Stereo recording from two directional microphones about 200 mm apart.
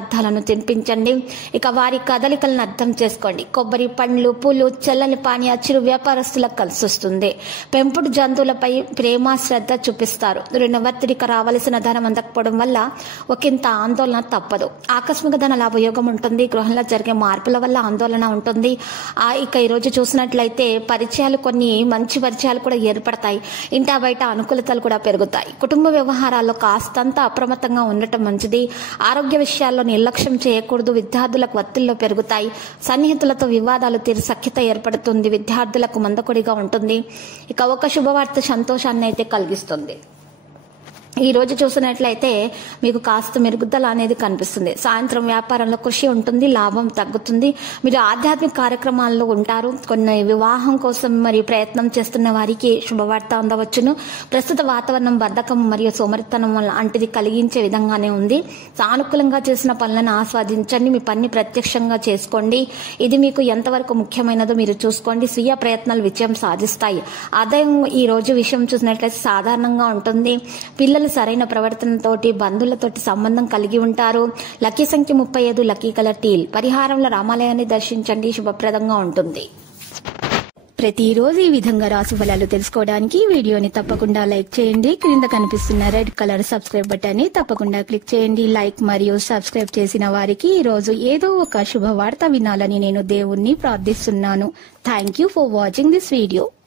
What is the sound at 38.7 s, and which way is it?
A woman's voice, 45° right (ahead or behind).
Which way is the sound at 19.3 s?
45° right (ahead or behind).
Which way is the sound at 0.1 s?
50° right (ahead or behind).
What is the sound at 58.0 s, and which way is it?
A woman's voice, 45° right (ahead or behind).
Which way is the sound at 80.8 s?
65° right (ahead or behind).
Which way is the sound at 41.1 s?
45° right (ahead or behind).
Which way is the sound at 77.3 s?
45° right (ahead or behind).